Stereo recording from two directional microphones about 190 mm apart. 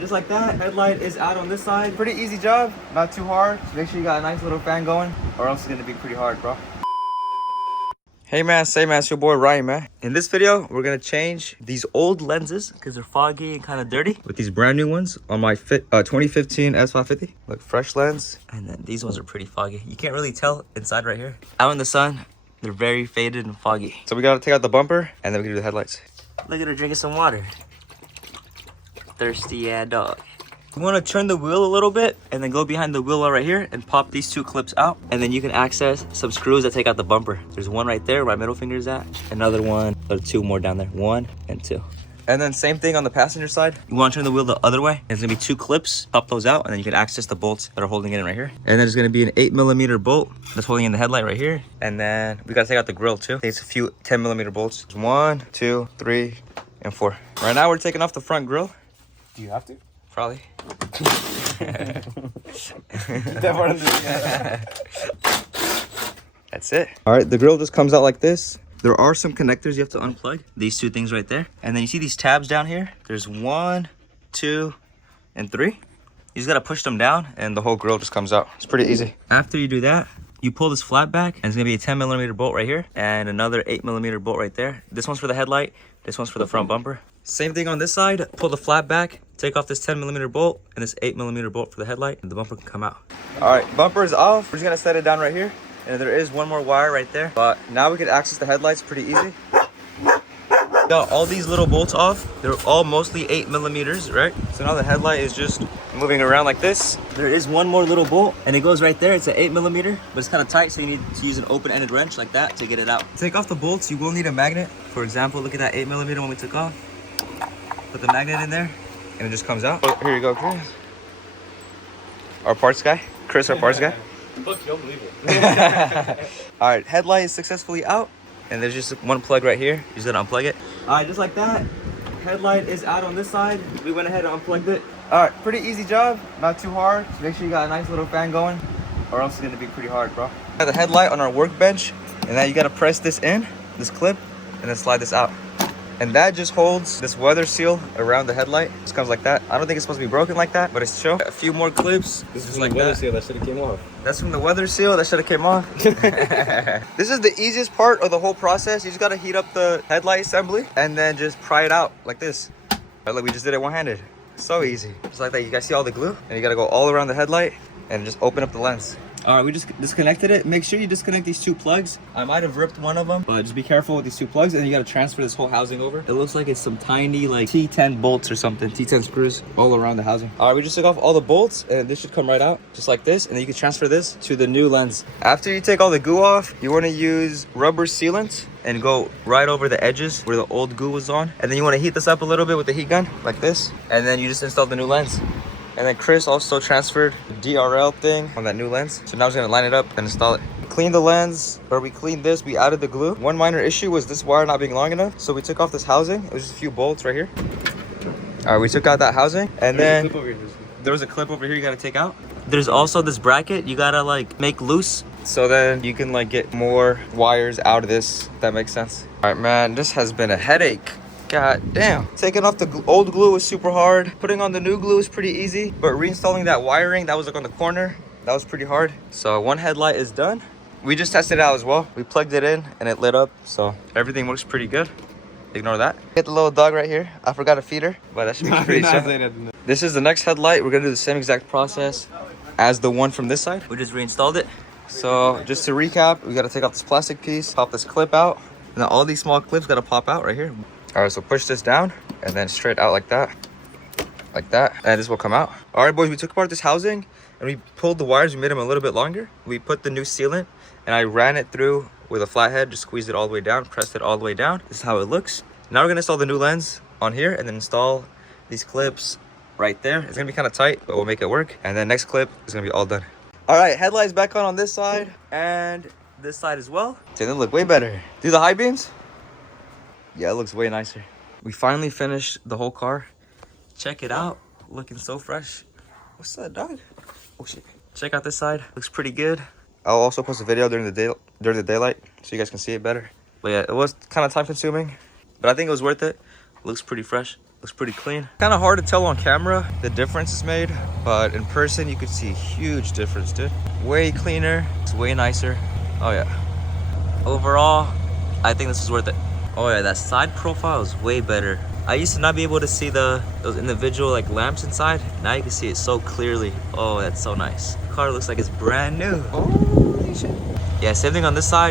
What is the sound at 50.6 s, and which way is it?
Speech, 5° left (ahead or behind).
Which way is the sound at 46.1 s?
5° right (ahead or behind).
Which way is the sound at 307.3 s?
5° left (ahead or behind).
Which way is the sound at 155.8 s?
60° left (ahead or behind).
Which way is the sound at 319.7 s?
Centre (ahead or behind).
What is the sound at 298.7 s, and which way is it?
Speech, 10° left (ahead or behind).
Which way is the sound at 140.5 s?
20° left (ahead or behind).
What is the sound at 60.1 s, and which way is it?
Speech, centre (ahead or behind).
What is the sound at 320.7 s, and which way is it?
Speech, centre (ahead or behind).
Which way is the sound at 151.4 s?
25° left (ahead or behind).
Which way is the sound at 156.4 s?
20° left (ahead or behind).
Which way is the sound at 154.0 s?
20° left (ahead or behind).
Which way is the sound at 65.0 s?
10° left (ahead or behind).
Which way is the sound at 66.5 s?
10° left (ahead or behind).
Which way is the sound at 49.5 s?
20° left (ahead or behind).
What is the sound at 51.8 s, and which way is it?
Speech, 10° left (ahead or behind).